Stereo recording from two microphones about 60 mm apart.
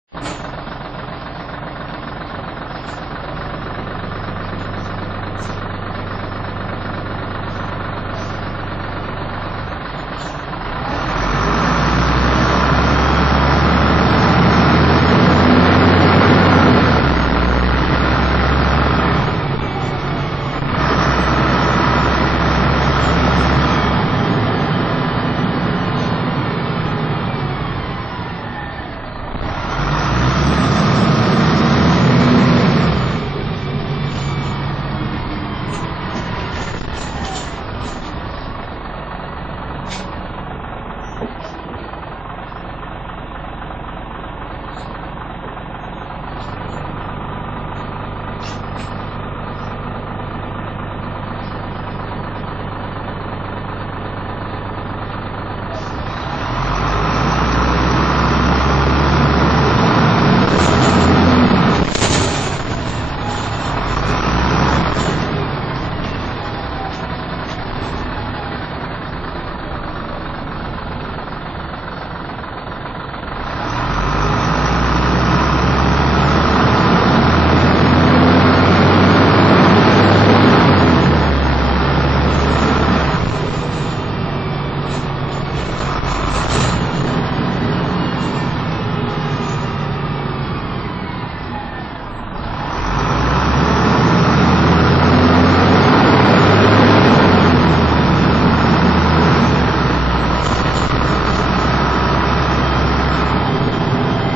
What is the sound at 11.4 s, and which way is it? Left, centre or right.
Vehicle, centre.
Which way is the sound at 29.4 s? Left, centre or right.
Centre.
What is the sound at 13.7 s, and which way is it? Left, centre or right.
Vehicle, left.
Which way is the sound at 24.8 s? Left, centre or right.
Left.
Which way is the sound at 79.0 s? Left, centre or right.
Centre.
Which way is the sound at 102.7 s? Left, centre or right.
Left.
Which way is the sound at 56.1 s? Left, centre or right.
Centre.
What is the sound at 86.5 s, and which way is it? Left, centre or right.
Vehicle, centre.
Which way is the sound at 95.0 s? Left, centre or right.
Centre.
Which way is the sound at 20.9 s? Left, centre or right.
Centre.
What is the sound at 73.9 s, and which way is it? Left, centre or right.
Vehicle, centre.